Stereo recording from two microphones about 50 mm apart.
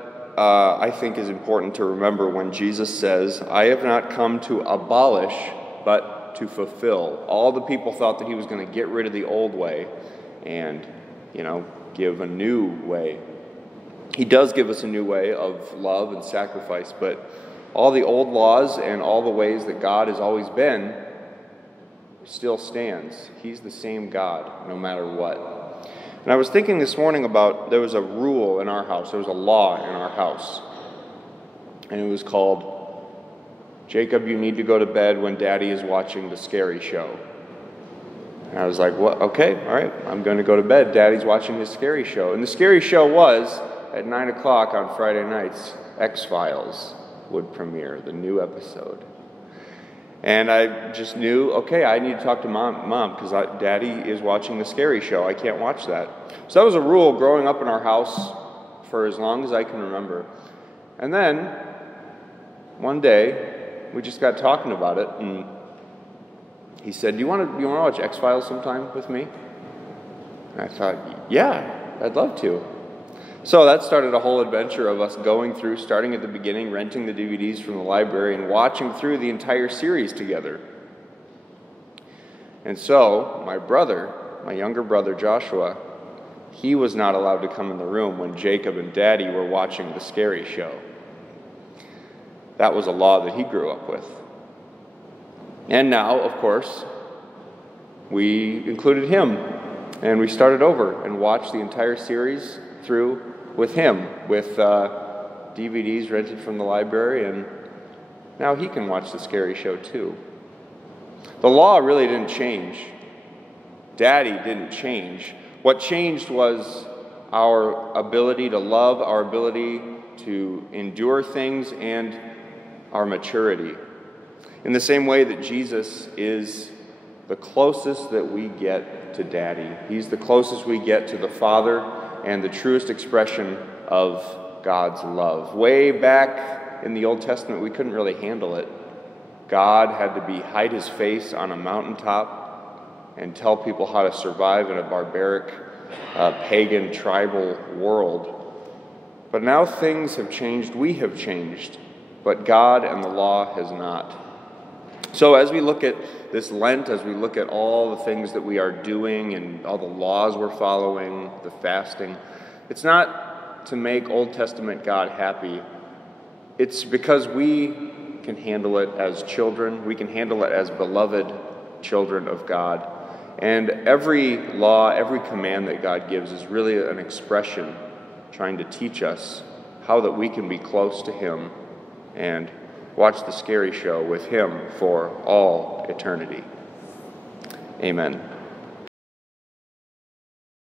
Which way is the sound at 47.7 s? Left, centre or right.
Right.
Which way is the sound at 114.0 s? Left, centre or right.
Right.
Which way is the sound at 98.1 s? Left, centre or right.
Right.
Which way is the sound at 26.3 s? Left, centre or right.
Centre.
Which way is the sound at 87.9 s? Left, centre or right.
Right.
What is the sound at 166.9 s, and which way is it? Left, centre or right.
A man's voice, right.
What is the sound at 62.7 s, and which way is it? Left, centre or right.
A man's voice, right.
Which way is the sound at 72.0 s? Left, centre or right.
Right.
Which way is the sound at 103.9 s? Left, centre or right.
Centre.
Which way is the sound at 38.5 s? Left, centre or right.
Right.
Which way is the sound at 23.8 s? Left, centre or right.
Right.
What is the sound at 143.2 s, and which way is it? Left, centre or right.
A man's voice, centre.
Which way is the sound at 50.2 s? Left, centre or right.
Centre.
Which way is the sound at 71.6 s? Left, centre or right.
Centre.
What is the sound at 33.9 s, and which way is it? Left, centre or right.
A man's voice, right.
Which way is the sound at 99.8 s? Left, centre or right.
Right.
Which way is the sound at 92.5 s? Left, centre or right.
Centre.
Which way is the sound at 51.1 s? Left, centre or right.
Right.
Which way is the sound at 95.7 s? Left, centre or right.
Right.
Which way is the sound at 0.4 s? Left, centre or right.
Right.